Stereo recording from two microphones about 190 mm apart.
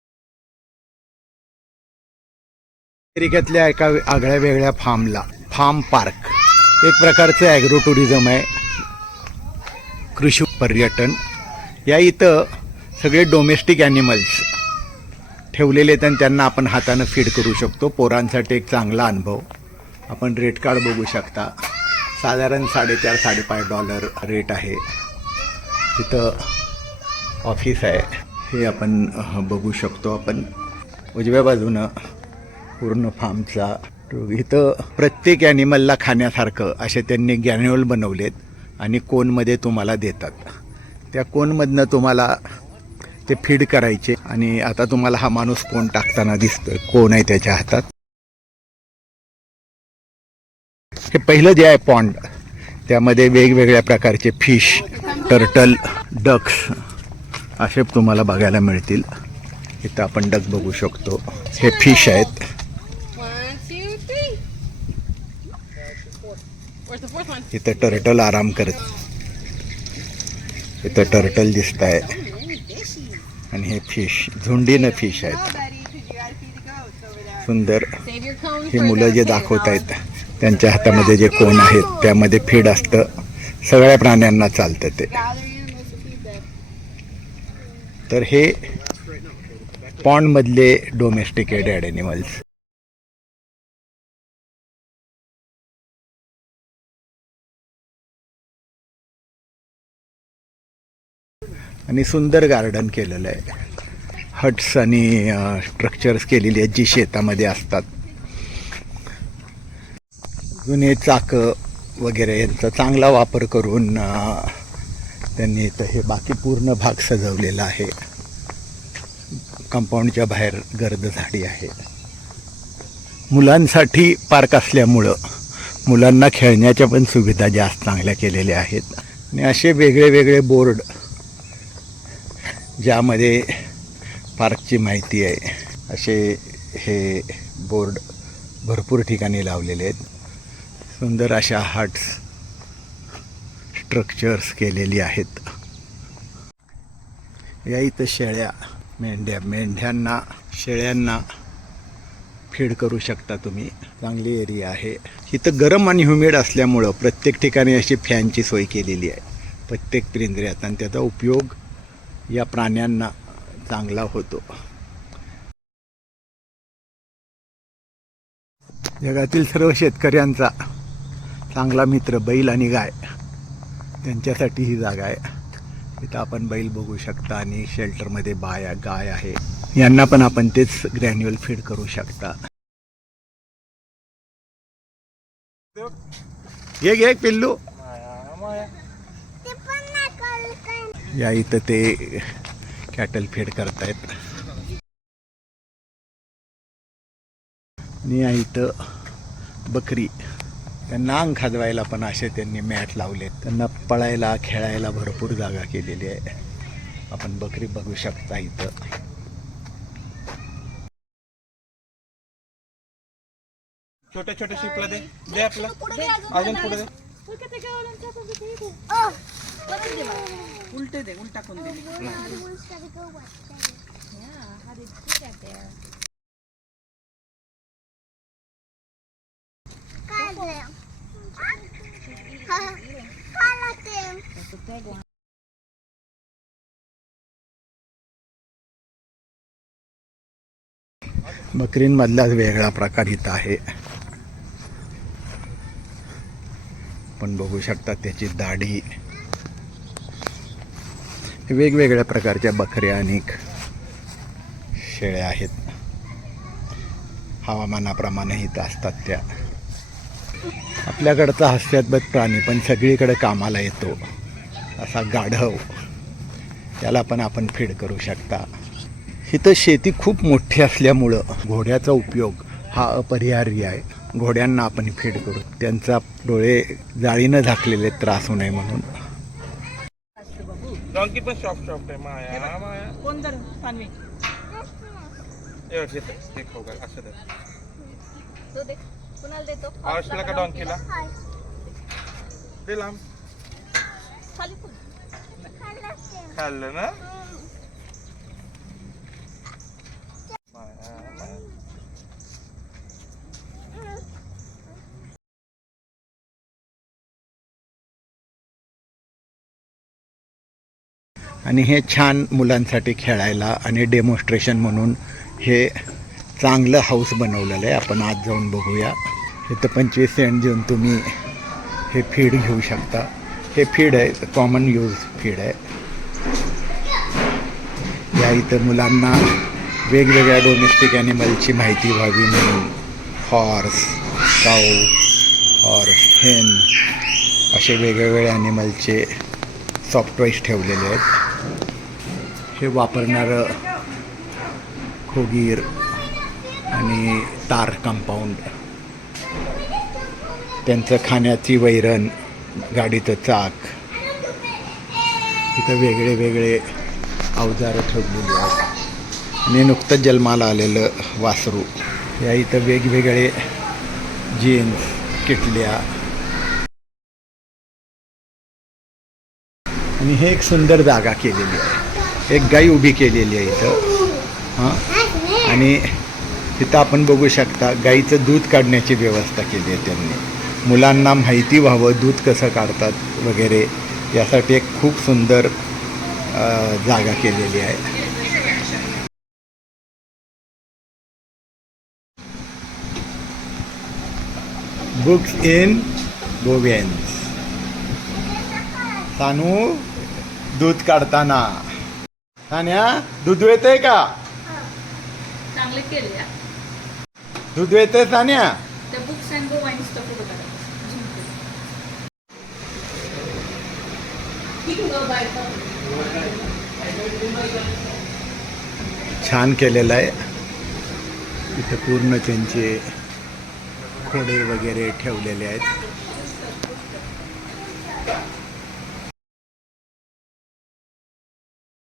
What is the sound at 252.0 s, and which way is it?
Speech, 15° right (ahead or behind).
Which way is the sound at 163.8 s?
5° right (ahead or behind).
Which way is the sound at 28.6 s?
10° right (ahead or behind).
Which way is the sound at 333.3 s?
5° right (ahead or behind).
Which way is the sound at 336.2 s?
5° right (ahead or behind).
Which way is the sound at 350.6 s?
Centre (ahead or behind).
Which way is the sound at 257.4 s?
5° right (ahead or behind).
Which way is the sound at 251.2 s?
Centre (ahead or behind).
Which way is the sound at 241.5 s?
20° right (ahead or behind).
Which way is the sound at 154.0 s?
20° left (ahead or behind).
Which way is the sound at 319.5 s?
15° right (ahead or behind).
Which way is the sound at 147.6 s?
15° right (ahead or behind).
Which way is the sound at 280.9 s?
Centre (ahead or behind).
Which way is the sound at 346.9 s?
5° right (ahead or behind).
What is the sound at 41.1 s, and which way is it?
A man's voice, 15° right (ahead or behind).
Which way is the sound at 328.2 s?
15° right (ahead or behind).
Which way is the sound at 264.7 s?
Centre (ahead or behind).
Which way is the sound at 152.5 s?
Centre (ahead or behind).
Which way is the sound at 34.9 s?
10° right (ahead or behind).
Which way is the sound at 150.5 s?
Centre (ahead or behind).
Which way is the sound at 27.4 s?
Centre (ahead or behind).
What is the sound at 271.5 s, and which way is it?
Speech, centre (ahead or behind).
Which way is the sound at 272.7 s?
10° right (ahead or behind).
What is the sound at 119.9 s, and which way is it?
Speech, 5° right (ahead or behind).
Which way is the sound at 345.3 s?
10° right (ahead or behind).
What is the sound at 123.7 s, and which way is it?
Speech, 10° right (ahead or behind).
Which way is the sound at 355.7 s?
Centre (ahead or behind).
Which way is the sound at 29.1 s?
Centre (ahead or behind).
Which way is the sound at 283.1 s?
30° left (ahead or behind).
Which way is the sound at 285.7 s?
10° left (ahead or behind).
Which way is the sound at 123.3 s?
20° right (ahead or behind).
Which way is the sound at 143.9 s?
5° right (ahead or behind).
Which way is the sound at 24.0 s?
5° right (ahead or behind).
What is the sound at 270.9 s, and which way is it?
Speech, 10° right (ahead or behind).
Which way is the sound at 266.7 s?
Centre (ahead or behind).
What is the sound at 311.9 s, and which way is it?
Speech, 5° right (ahead or behind).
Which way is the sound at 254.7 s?
5° right (ahead or behind).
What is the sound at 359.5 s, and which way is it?
A child's voice, 10° left (ahead or behind).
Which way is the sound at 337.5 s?
Centre (ahead or behind).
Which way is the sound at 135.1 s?
5° right (ahead or behind).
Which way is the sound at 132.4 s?
Centre (ahead or behind).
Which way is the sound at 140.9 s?
5° right (ahead or behind).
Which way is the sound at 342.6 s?
Centre (ahead or behind).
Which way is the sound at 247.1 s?
15° right (ahead or behind).